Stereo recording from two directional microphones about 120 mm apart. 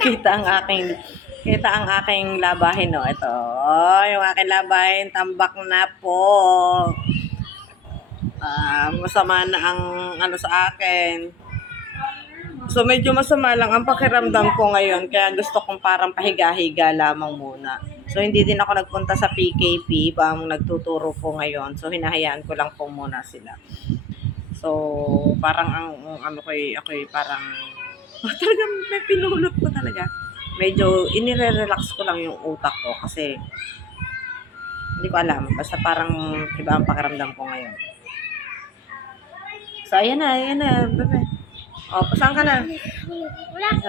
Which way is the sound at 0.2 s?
20° right (ahead or behind).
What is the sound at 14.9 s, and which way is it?
Speech, 25° right (ahead or behind).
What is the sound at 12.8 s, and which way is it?
Speech, 15° right (ahead or behind).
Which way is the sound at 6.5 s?
40° left (ahead or behind).